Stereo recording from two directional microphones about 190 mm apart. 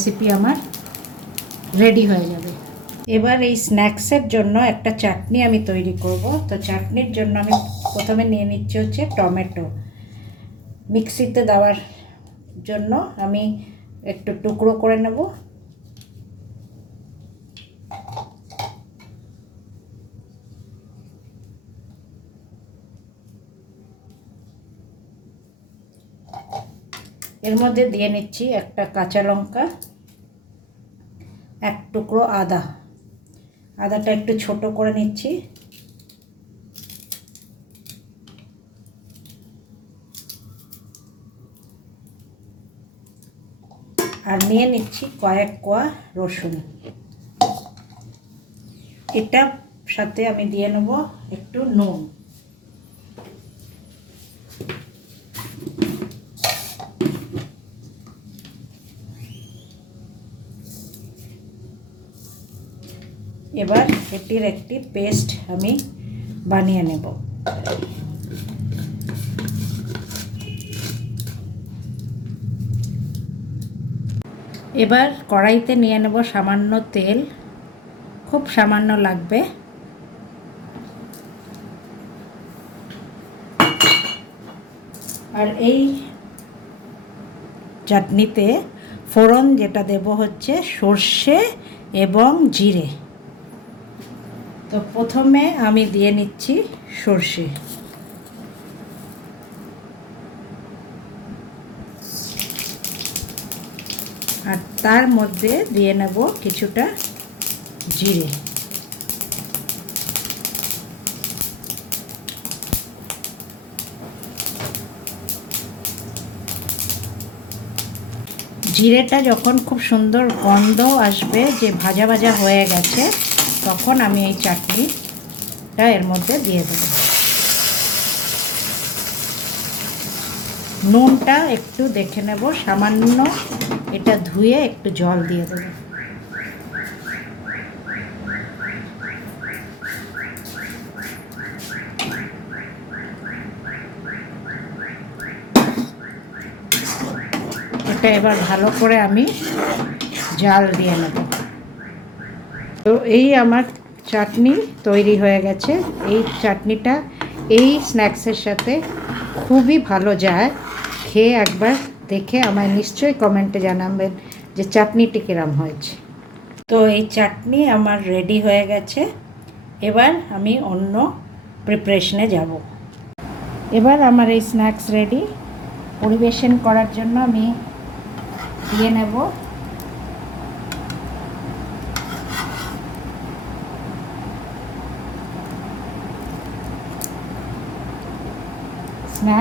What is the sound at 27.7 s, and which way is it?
A woman's voice, 50° right (ahead or behind).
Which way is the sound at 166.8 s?
50° right (ahead or behind).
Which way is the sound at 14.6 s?
50° right (ahead or behind).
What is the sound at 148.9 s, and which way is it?
Speech, 55° left (ahead or behind).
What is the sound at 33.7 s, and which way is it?
A woman's voice, 50° right (ahead or behind).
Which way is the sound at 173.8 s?
40° right (ahead or behind).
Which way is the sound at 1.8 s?
50° right (ahead or behind).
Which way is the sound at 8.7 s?
50° right (ahead or behind).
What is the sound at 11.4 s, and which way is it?
A woman's voice, 50° right (ahead or behind).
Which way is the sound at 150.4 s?
60° left (ahead or behind).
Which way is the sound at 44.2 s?
45° right (ahead or behind).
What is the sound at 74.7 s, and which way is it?
A woman's voice, 65° left (ahead or behind).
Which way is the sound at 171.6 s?
50° right (ahead or behind).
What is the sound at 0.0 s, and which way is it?
A woman's voice, 50° right (ahead or behind).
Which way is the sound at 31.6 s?
50° right (ahead or behind).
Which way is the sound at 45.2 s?
50° right (ahead or behind).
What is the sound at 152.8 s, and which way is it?
Speech, centre (ahead or behind).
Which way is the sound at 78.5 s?
60° left (ahead or behind).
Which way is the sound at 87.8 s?
55° left (ahead or behind).